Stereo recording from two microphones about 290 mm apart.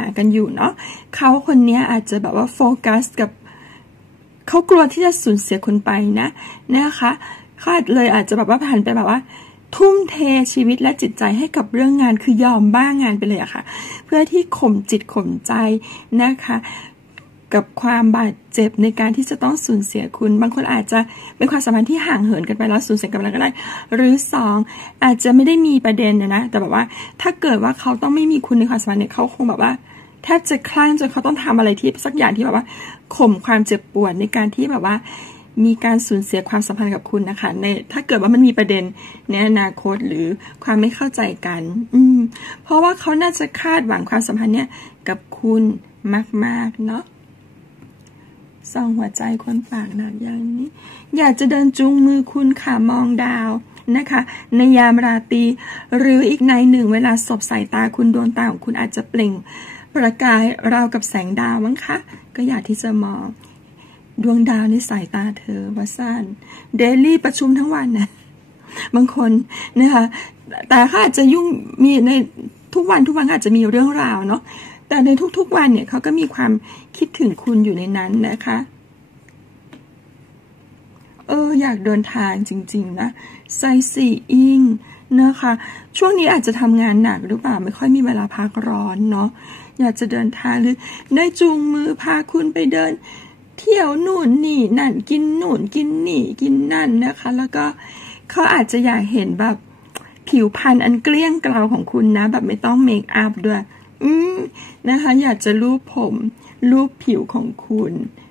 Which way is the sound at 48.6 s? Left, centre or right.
Centre.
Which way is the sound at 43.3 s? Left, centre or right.
Centre.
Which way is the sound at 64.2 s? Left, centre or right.
Centre.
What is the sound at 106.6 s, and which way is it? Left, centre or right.
A woman's voice, centre.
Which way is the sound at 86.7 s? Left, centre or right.
Centre.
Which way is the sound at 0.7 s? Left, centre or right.
Centre.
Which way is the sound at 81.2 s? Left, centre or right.
Centre.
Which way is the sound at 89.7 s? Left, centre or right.
Centre.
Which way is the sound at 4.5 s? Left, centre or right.
Centre.